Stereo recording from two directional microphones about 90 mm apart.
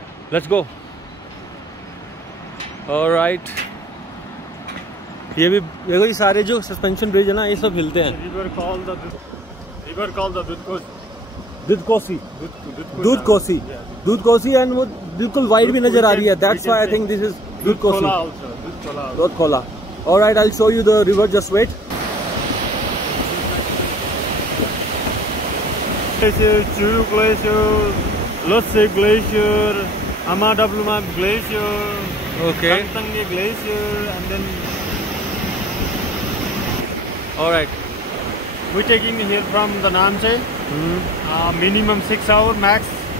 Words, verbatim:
Let's go. Alright, ये भी देखो, ये सारे जो सस्पेंशन ब्रिज है ना, ये सब हिलते हैं। River called the river called the दूध कोसी दूध कोसी दूध कोसी एंड वो बिल्कुल वाइड भी नजर आ रही है। That's why I think this is दूध कोसी, दूध खोला। Alright, I will show you the river, just wait. Glacier, Chu Glacier, Lhotse Glacier, Ahmadabluma Glacier, okay, Kantangye Glacier, and then. All right. We're taking here from the Namche. Mm-hmm. uh, minimum six hour, max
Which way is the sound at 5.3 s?
30° left (ahead or behind).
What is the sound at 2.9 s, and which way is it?
Speech, 20° left (ahead or behind).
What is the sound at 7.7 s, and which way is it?
Speech, 70° left (ahead or behind).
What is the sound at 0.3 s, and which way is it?
Speech, 20° left (ahead or behind).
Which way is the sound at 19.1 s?
35° left (ahead or behind).